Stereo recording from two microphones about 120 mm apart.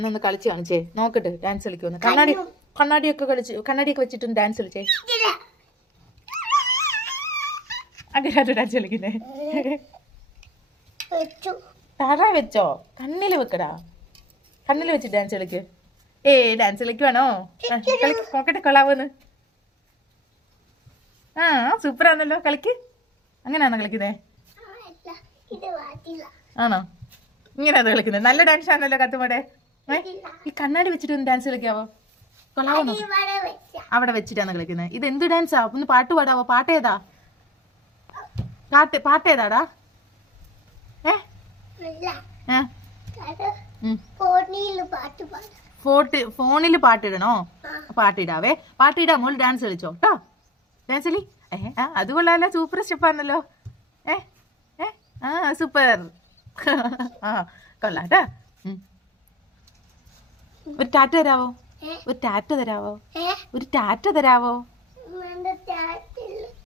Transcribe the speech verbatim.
ഒന്ന് കളിച്ച് കാണിച്ചേ, നോക്കട്ടെ ഡാൻസ് കളിക്കുമെന്ന്. കണ്ണാടി കണ്ണാടിയൊക്കെ കളിച്ച് കണ്ണാടിയൊക്കെ വെച്ചിട്ടൊന്ന് ഡാൻസ് കളിച്ചേ. അങ്ങനെയാണോ ഡാൻസ് കളിക്കുന്നേ? തറ വെച്ചോ? കണ്ണിൽ വെക്കടാ, കണ്ണിൽ വെച്ച് ഡാൻസ് കളിക്ക്. ഏ ഡാൻസ് കളിക്കുവാണോ? നോക്കട്ടെ കൊള്ളാവോന്ന്. ആ സൂപ്പറാന്നല്ലോ, കളിക്ക്. അങ്ങനെയാണോ കളിക്കുന്നേ? ആണോ? ഇങ്ങനെയാണോ കളിക്കുന്നത്? നല്ല ഡാൻസ് ആണല്ലോ കത്തുമോടെ. ഈ കണ്ണാടി വെച്ചിട്ട് ഒന്ന് ഡാൻസ് കളിക്കാവോ? കൊള്ളാവോ? അവിടെ വെച്ചിട്ടാണ് കളിക്കുന്നത്. ഇത് എന്ത് ഡാൻസാ? ഒന്ന് പാട്ട് പാടാവോ? പാട്ടേതാ? പാട്ട് പാട്ടേതാടാ? ഏ ഫോണില് പാട്ടിടണോ? പാട്ടിടാവേ. പാട്ടിടാ മോള് ഡാൻസ് കളിച്ചോ കേട്ടോ. ഡാൻസ് കളി. ഏ ആ അത് കൊള്ളാലോ, സൂപ്പർ സ്റ്റെപ്പാണല്ലോ. ഏ ഏ ആ സൂപ്പർ. ആ കൊള്ളാട്ടാ. ഒരു ടാറ്റ തരാവോ? ഒരു ടാറ്റ തരാവോ? ഒരു ടാറ്റ തരാവോ?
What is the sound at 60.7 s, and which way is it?
A child's voice, 40° left (ahead or behind).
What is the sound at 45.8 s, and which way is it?
A woman's voice, 25° left (ahead or behind).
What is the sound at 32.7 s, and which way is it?
A child's voice, 20° left (ahead or behind).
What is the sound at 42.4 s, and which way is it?
A woman's voice, 35° left (ahead or behind).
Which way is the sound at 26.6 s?
35° left (ahead or behind).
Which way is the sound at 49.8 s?
25° left (ahead or behind).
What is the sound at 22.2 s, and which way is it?
A woman's voice, 30° left (ahead or behind).